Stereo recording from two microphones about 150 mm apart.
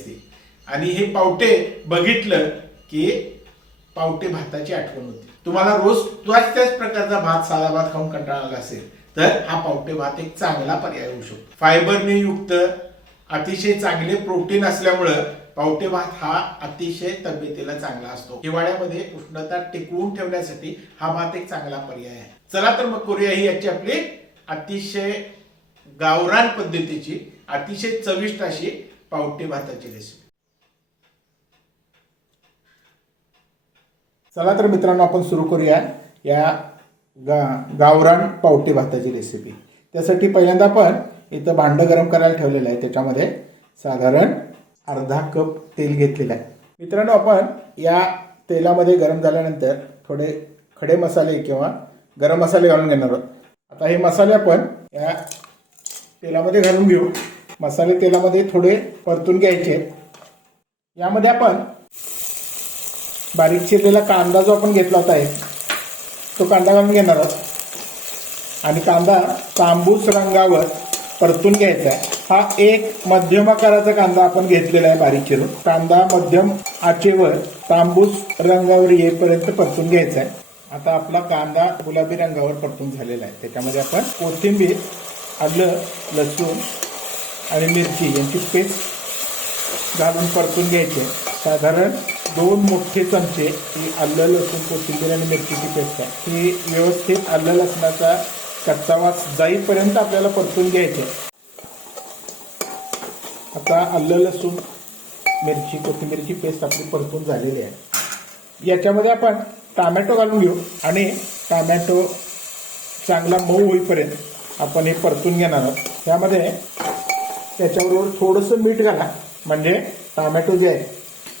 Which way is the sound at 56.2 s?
70° right (ahead or behind).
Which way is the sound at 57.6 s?
45° right (ahead or behind).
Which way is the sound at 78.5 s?
55° right (ahead or behind).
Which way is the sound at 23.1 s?
5° right (ahead or behind).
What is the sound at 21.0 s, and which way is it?
A man's voice, centre (ahead or behind).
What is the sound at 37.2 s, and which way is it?
Speech, 25° right (ahead or behind).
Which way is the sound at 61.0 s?
35° right (ahead or behind).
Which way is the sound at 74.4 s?
55° right (ahead or behind).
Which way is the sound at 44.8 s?
20° right (ahead or behind).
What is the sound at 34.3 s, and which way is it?
Speech, 25° right (ahead or behind).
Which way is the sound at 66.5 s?
50° right (ahead or behind).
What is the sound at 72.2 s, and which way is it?
Stir, 55° right (ahead or behind).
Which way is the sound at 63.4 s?
45° right (ahead or behind).